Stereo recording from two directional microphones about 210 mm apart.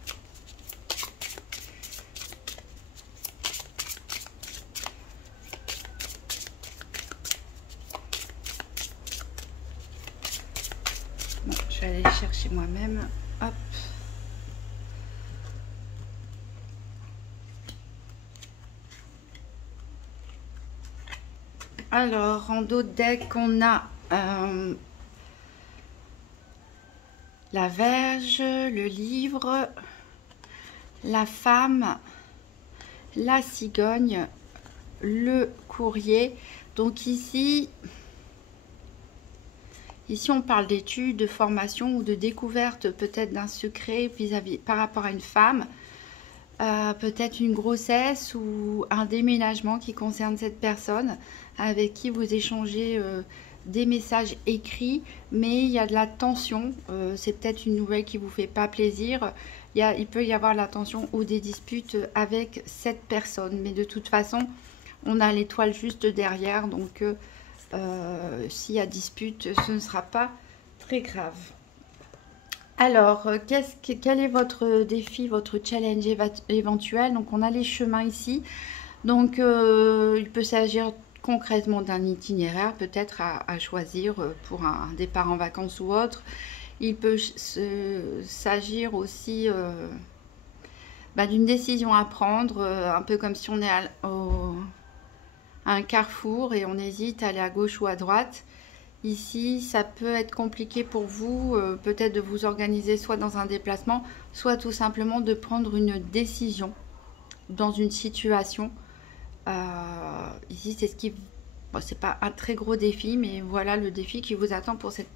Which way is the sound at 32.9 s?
35° left (ahead or behind).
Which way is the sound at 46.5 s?
35° left (ahead or behind).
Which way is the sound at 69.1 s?
40° left (ahead or behind).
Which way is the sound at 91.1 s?
35° left (ahead or behind).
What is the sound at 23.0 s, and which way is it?
Speech, 50° left (ahead or behind).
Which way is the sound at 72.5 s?
40° left (ahead or behind).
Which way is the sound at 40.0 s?
40° left (ahead or behind).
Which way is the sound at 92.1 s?
40° left (ahead or behind).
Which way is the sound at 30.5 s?
35° left (ahead or behind).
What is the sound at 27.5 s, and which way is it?
A woman's voice, 35° left (ahead or behind).